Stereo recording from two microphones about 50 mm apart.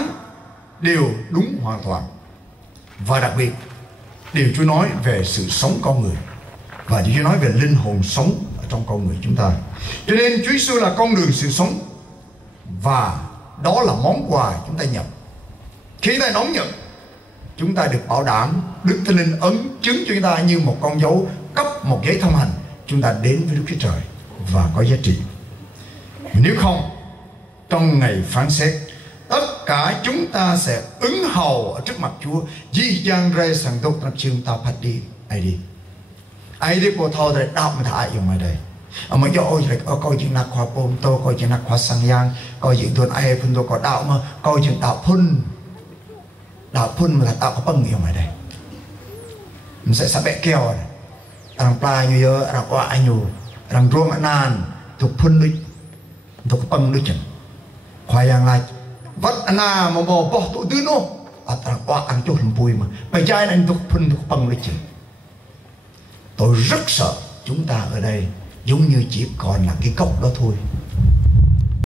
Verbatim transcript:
đều đúng hoàn toàn. Và đặc biệt, điều Chúa nói về sự sống con người, và Chúa nói về linh hồn sống ở trong con người chúng ta. Cho nên Chúa Giêsu là con đường sự sống, và đó là món quà chúng ta nhận. Khi ta đón nhận, chúng ta được bảo đảm Đức Thánh Linh ấn chứng cho chúng ta như một con dấu, cấp một giấy thông hành, chúng ta đến với Đức Chúa Trời và có giá trị. Nếu không, trong ngày phán xét, tất cả chúng ta sẽ ứng hầu ở trước mặt Chúa. Di giang ra sang đốc nắp chương ta phát đi ai đi ai đi bộ thao để đọc mà thả dùng ở đây. Ở mấy chỗ ôi là coi chuyện nạc khoa bông tô, coi chuyện nạc khoa sang giang, coi chuyện tuần ai phân tô có đạo mà, coi chuyện đạo phun đạo phun mà là tạo có băng dùng ở đây. Mình sẽ sắp bẹ keo này, rằng pla như vậy, rằng quả anh nhiều, rằng rô mạ nàn, thuộc phun đi, thuộc có băng đi chẳng. Khoa giang lại vắt na mà bỏ bỏ tụ tư nó à rằng quả anh chốt làm bùi mà bài trai này thuộc phun thuộc băng đi chẳng. Tôi rất sợ chúng ta ở đây giống như chỉ còn là cái cốc đó thôi.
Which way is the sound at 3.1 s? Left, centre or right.
Left.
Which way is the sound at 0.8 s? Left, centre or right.
Left.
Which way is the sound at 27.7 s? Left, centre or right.
Left.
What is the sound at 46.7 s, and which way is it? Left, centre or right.
A man's voice, left.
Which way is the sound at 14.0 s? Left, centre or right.
Left.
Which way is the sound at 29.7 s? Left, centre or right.
Left.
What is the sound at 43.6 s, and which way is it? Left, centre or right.
A man's voice, left.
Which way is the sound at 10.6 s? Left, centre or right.
Left.